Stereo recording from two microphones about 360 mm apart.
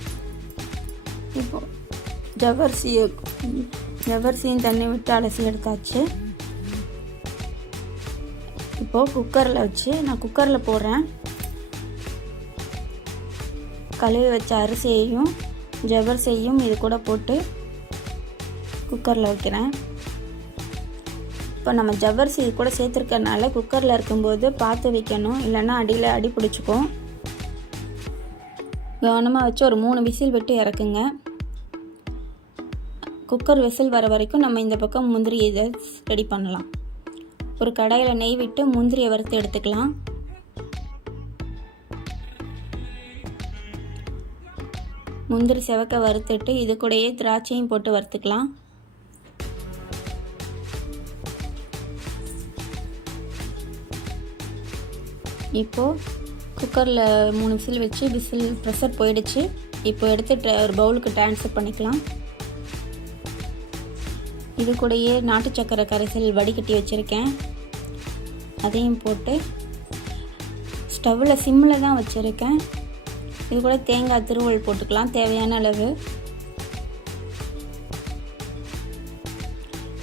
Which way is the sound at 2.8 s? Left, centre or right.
Centre.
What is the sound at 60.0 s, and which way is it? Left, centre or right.
A woman's voice, centre.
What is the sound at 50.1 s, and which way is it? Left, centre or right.
Music, centre.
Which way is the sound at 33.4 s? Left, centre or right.
Centre.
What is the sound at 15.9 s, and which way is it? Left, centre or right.
Speech, centre.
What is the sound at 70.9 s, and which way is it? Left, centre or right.
A woman's voice, centre.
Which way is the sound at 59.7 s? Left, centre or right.
Centre.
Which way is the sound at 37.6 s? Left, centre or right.
Centre.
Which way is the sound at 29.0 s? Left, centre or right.
Centre.